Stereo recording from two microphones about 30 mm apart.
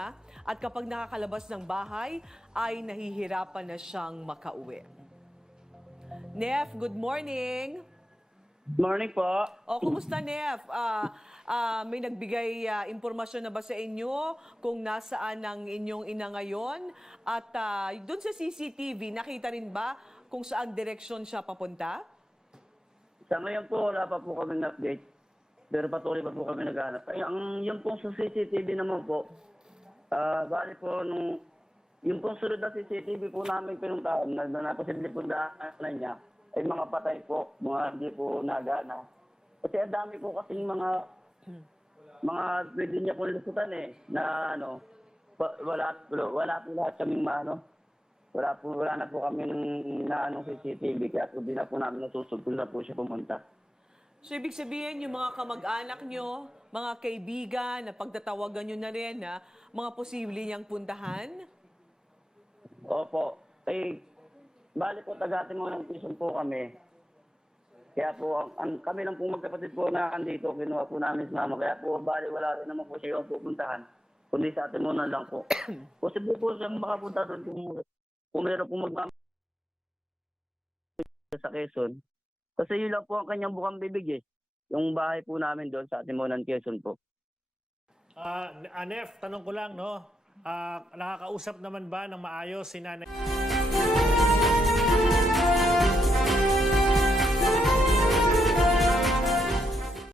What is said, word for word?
at kapag nakakalabas ng bahay ay nahihirapan na siyang makauwi. Nef, good morning. Good morning po. O, kumusta Nef? Uh, uh, may nagbigay uh, impormasyon na ba sa inyo kung nasaan ang inyong ina ngayon? At uh, dun sa C C T V, nakita rin ba kung saan direksyon siya papunta? Sa ngayon po, wala pa po kami na-update. Pero patuloy pa po kami naghahanap. Ay, ang yung pong sa C C T V naman po, uh, bali po nung yung pong sunod na C C T V po namin pinuntahan na, na naposible po daan na niya, ay mga patay po, mga hindi po nagana. Kasi ang dami po kasing mga mga pwede niya po lusutan eh, na ano, wala, wala po lahat kaming maano. Wala po, wala na po kami na ano C C T V, kaya po di na po namin nasusugod na po siya pumunta. So, ibig sabihin, yung mga kamag-anak nyo, mga kaibigan, na pagtatawagan nyo na rin, ha, mga posible niyang puntahan? Opo. Eh, bali po, tagatin mo ng Quezon po kami. Kaya po, ang, ang, kami lang po magkapatid po na andito, kinuha po namin sa mama. Kaya po, bali, wala rin naman po siya yung pupuntahan. Kundi sa atin muna lang po. Posible po siya makapunta doon kung, kung meron po magmamahal sa Quezon. Kasi yun lang po ang kanyang bukang bibig eh. Yung bahay po namin doon sa Timonan, Quezon po. Uh, Nef, tanong ko lang, no? Uh, nakakausap naman ba ng maayos si Nanay?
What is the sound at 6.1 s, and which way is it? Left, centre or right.
Music, right.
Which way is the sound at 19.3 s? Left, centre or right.
Centre.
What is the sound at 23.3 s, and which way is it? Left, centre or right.
Speech, right.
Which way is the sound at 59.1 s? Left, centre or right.
Right.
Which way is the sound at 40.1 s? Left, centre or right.
Right.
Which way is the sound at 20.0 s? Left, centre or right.
Right.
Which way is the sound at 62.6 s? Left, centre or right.
Right.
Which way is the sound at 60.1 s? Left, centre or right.
Right.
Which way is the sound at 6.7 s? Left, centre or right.
Right.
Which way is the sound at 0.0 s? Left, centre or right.
Centre.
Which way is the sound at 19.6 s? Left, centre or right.
Right.